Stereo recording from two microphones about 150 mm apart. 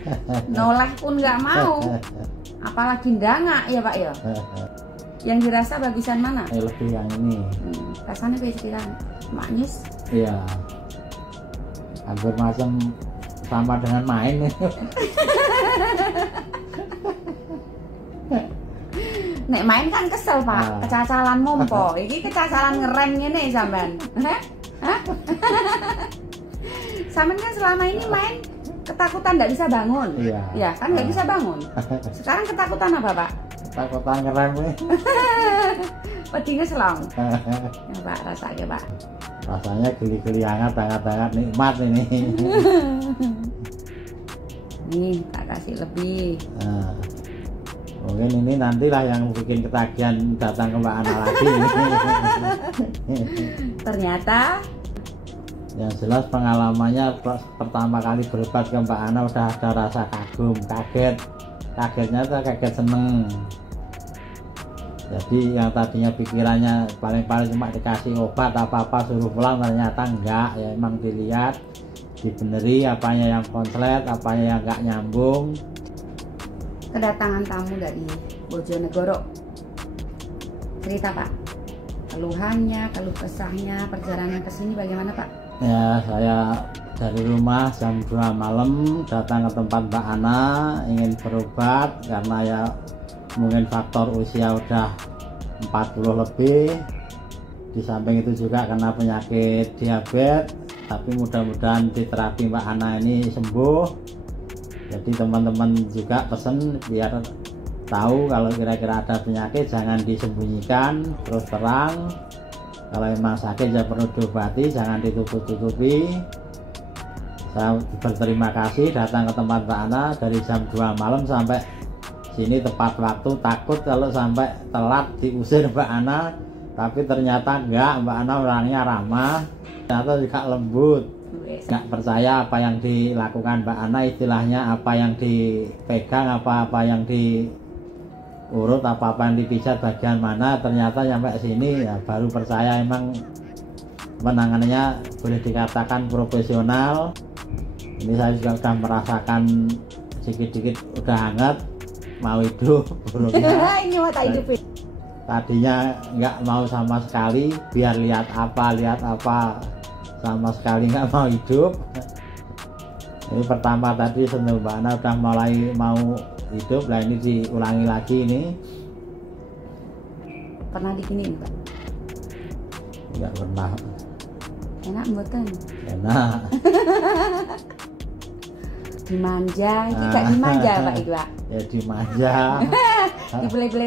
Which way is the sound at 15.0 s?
20° left (ahead or behind).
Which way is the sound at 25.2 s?
20° left (ahead or behind).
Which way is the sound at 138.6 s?
20° right (ahead or behind).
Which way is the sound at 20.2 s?
25° left (ahead or behind).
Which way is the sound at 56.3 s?
20° right (ahead or behind).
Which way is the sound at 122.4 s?
25° right (ahead or behind).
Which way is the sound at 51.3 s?
20° left (ahead or behind).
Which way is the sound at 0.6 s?
20° left (ahead or behind).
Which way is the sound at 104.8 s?
Centre (ahead or behind).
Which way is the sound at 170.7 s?
20° left (ahead or behind).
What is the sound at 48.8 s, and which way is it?
Speech, 25° right (ahead or behind).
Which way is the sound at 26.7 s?
20° left (ahead or behind).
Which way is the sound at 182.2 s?
25° right (ahead or behind).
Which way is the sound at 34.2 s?
20° right (ahead or behind).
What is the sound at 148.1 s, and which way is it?
Speech, 20° right (ahead or behind).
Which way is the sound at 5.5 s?
25° left (ahead or behind).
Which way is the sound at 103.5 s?
20° right (ahead or behind).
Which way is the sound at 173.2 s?
Centre (ahead or behind).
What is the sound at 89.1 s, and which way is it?
Speech, 25° right (ahead or behind).